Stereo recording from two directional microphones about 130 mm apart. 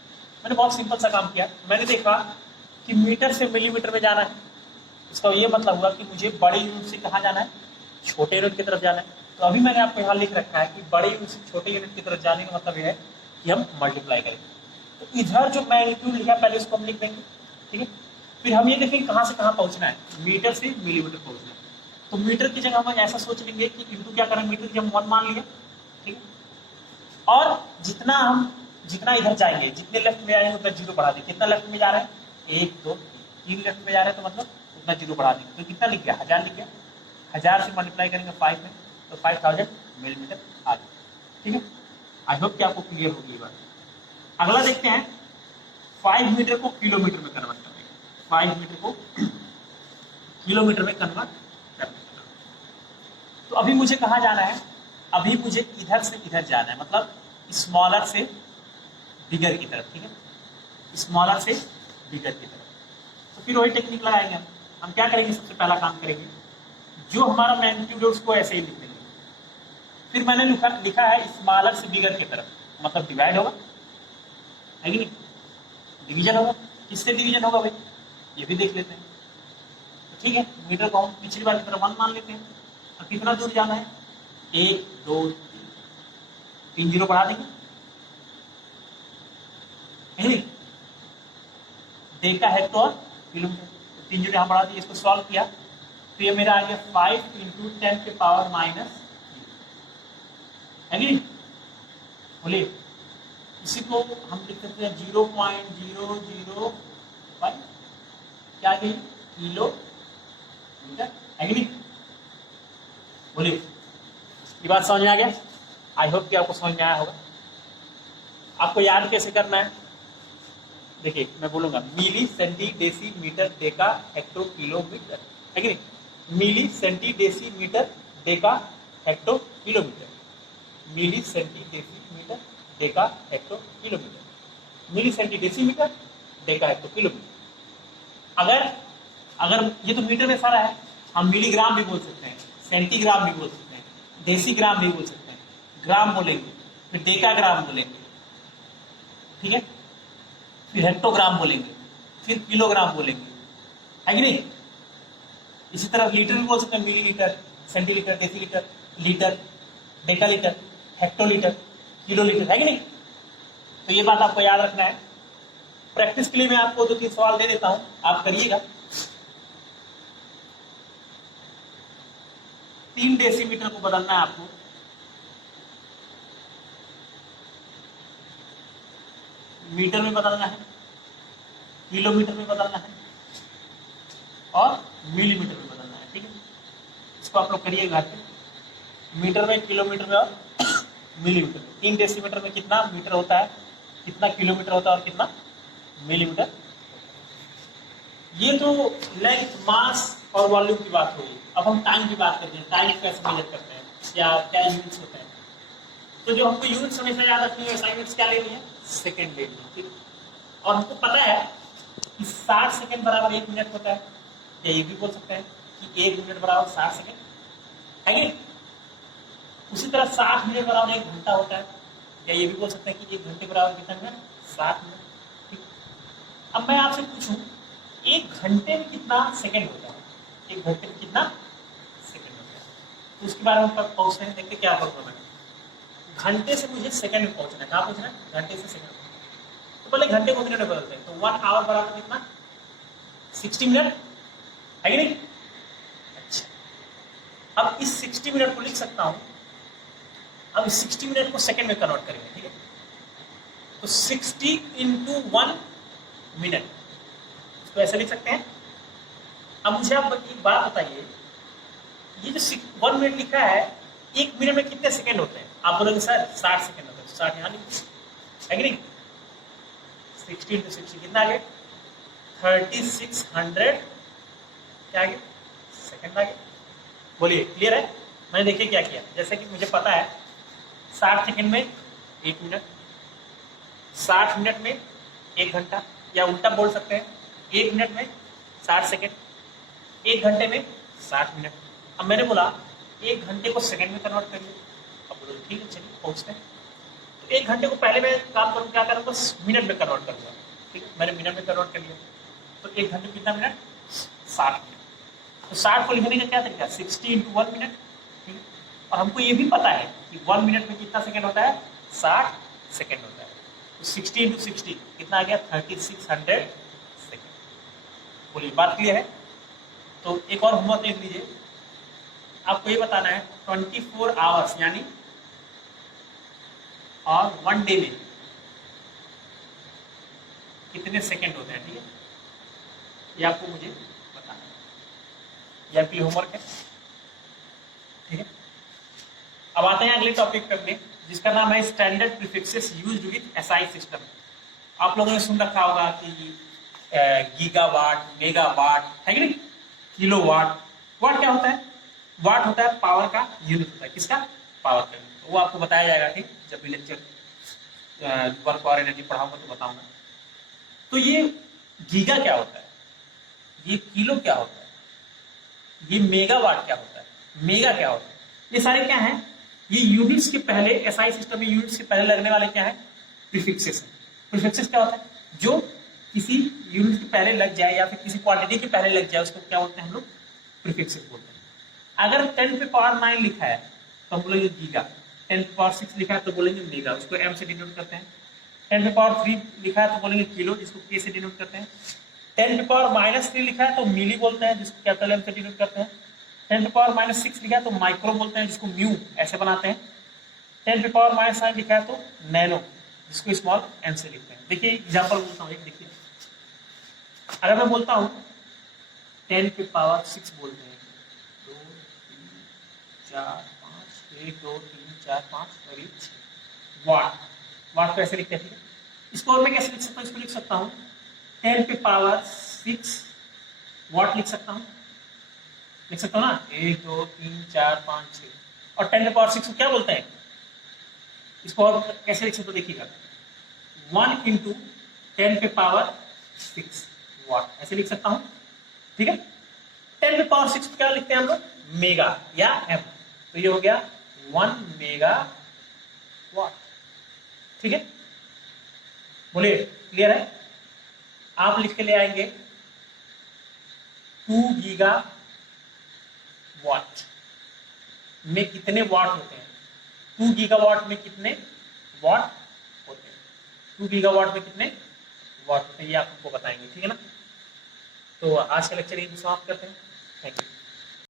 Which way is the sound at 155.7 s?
35° left (ahead or behind).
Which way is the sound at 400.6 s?
20° right (ahead or behind).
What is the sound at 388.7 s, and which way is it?
A man's voice, 25° right (ahead or behind).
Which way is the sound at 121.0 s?
35° left (ahead or behind).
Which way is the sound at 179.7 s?
35° left (ahead or behind).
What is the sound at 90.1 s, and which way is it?
A woman's voice, 30° left (ahead or behind).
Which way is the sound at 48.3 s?
30° left (ahead or behind).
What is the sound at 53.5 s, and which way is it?
A man's voice, 30° left (ahead or behind).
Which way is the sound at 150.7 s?
35° left (ahead or behind).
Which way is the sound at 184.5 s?
35° left (ahead or behind).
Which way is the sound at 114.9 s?
40° left (ahead or behind).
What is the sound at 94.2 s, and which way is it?
A man's voice, 30° left (ahead or behind).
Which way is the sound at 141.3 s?
30° left (ahead or behind).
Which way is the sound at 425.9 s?
30° right (ahead or behind).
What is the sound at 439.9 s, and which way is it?
A man's voice, 25° right (ahead or behind).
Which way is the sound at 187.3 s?
30° left (ahead or behind).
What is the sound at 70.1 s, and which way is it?
A man's voice, 30° left (ahead or behind).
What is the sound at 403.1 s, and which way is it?
Speech, 45° right (ahead or behind).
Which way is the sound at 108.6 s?
35° left (ahead or behind).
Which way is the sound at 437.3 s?
25° right (ahead or behind).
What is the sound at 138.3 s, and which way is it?
A man's voice, 35° left (ahead or behind).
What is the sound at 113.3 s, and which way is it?
A man's voice, 30° left (ahead or behind).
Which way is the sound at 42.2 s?
30° left (ahead or behind).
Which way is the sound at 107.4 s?
30° left (ahead or behind).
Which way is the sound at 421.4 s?
30° right (ahead or behind).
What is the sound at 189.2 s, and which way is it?
A man's voice, 35° left (ahead or behind).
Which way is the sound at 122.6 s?
45° left (ahead or behind).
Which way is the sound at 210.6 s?
35° left (ahead or behind).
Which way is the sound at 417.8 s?
30° right (ahead or behind).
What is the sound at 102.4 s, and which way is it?
A man's voice, 30° left (ahead or behind).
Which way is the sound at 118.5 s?
30° left (ahead or behind).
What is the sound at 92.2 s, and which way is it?
Speech, 30° left (ahead or behind).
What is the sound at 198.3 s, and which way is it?
A man's voice, 35° left (ahead or behind).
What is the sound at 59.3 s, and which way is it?
A man's voice, 30° left (ahead or behind).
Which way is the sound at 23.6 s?
30° left (ahead or behind).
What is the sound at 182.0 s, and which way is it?
A man's voice, 35° left (ahead or behind).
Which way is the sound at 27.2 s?
35° left (ahead or behind).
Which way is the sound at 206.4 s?
35° left (ahead or behind).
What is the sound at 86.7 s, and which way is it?
A woman's voice, 30° left (ahead or behind).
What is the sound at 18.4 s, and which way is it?
A man's voice, 35° left (ahead or behind).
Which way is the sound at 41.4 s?
30° left (ahead or behind).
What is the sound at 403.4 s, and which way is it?
A man's voice, 25° right (ahead or behind).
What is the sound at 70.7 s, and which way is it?
A man's voice, 30° left (ahead or behind).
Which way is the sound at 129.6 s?
45° left (ahead or behind).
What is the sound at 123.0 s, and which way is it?
Speech, 30° left (ahead or behind).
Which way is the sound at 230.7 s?
35° left (ahead or behind).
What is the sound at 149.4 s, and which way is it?
A man's voice, 35° left (ahead or behind).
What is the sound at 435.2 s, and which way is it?
A man's voice, 25° right (ahead or behind).